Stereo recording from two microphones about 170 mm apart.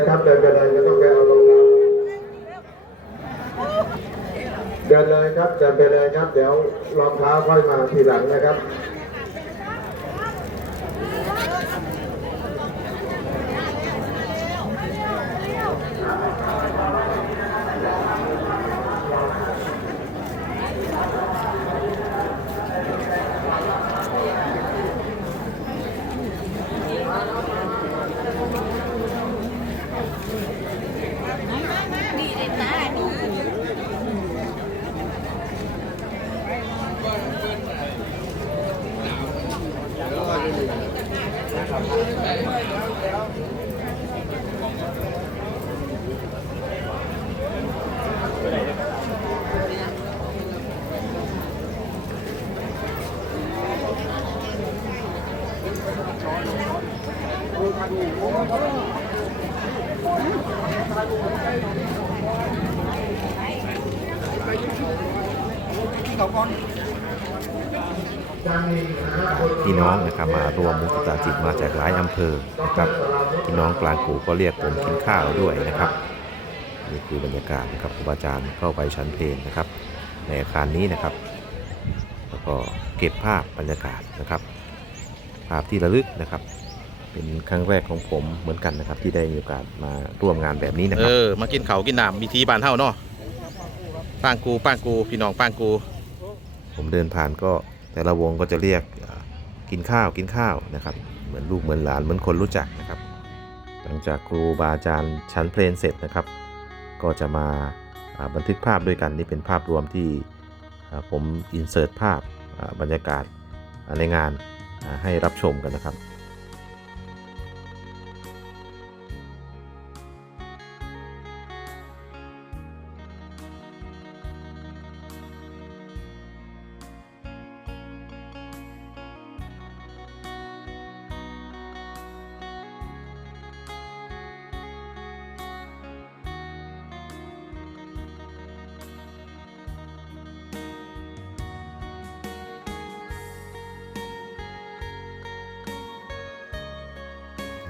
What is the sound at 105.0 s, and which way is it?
Speech, centre (ahead or behind).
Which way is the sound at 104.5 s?
20° right (ahead or behind).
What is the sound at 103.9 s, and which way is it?
Speech, 5° right (ahead or behind).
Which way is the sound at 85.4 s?
15° right (ahead or behind).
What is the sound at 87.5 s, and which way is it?
Speech, 25° right (ahead or behind).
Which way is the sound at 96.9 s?
20° right (ahead or behind).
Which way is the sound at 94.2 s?
Centre (ahead or behind).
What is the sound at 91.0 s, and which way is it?
Speech, centre (ahead or behind).